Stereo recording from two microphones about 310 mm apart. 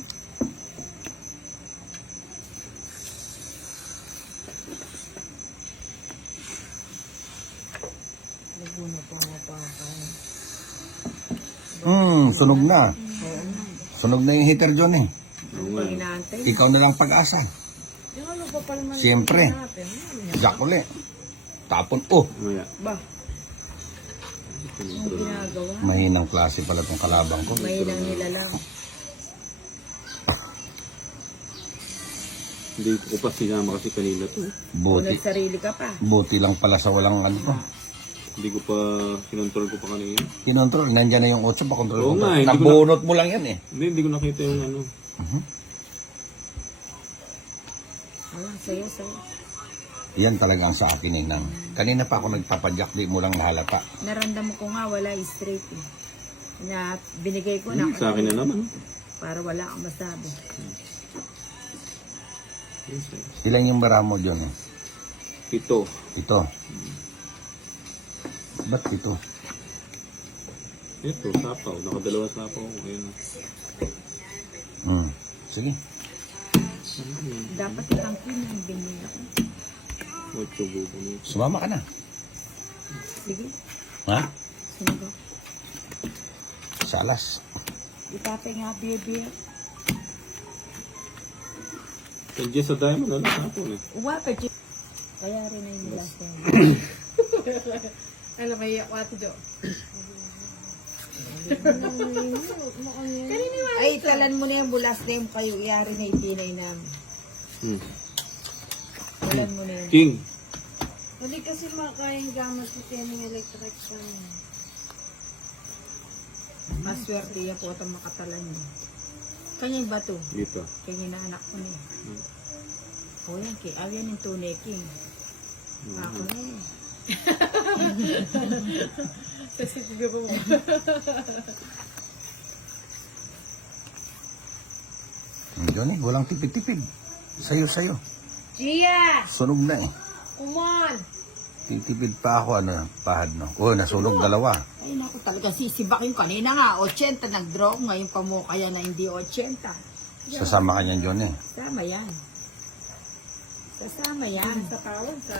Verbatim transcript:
Hmm, sunog na. Sunog na yung heater dyan eh. Ikaw na lang pag-asa. Siyempre. Jack uli. Tapon. Oh. Ba? Mahinang klase pala itong kalabang ko. Mahinang nila lang. Hindi ko pa sinama kasi kanina to. Buti. Nagsarili ka pa. Buti lang pala sa walang ano pa. Hindi ko pa, kinontrol ko pa kanina. Kinontrol? Nandiyan na yung otso pa kontrol ko pa. Nabunot mo lang yan eh. Hindi, hindi ko nakita yung ano. Uh-huh. Ah, sayo, sayo. Yan talagang sa akin eh. Nang. Kanina pa ako nagpapadyak, di mo lang nahalata. Naramdaman ko nga, wala straight eh. Na binigay ko hmm, na. Sa akin na naman. Para wala akong masabi. Hmm. Ilan yung bara mo dyan eh? Pito. Pito. Hmm. Ba't ito? Ito, sapaw. Nakadalawa sapaw. Ayan. Hmm. Sige. Dapat itang pinang binila ko. Sumama ka na. Sige. Ha? Sige. Sa alas. Itate nga, baby. Kaya sa diamond, ano sapaw eh? Uwapa, kaya rin na yung last time. Alam mo, iyak wato do. Ay, talan mo na yung bulas na yung kayo. Iyari na ipinay namin. Hmm. Talan mo na yun. King. Hindi kasi makain gamit sa tiyaning electric fan. Maswerte yan po itong makatalan niya. Kanyang bato. Dito. Kanyang na anak ko niya. Hmm. O yan, King. Ah, yan yung tunay, King. Hmm. Ako na yun. Kasi tiga po mo. Johnny, walang tipid-tipid. Sayo-sayo. Gia! Sunog na eh. Come on! Titipid pa ako, ano, pahad no. Oh, nasunog dalawa. Ay, naku talaga, sisibak yung kanina nga. eighty nag-draw, ngayon pa mo kaya na hindi eighty. Sasama ka niyan, Johnny. Sasama yan. Sasama yan. Sa tawag, sa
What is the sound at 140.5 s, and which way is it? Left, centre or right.
Speech, left.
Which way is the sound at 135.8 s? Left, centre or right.
Centre.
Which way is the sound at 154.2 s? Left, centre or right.
Centre.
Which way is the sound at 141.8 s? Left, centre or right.
Centre.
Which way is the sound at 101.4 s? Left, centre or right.
Left.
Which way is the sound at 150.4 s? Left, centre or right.
Centre.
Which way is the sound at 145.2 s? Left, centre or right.
Centre.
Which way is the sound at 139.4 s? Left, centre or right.
Centre.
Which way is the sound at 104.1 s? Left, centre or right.
Centre.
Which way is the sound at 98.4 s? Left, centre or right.
Left.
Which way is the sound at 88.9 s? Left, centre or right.
Centre.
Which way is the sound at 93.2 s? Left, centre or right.
Centre.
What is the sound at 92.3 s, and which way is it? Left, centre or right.
Speech, centre.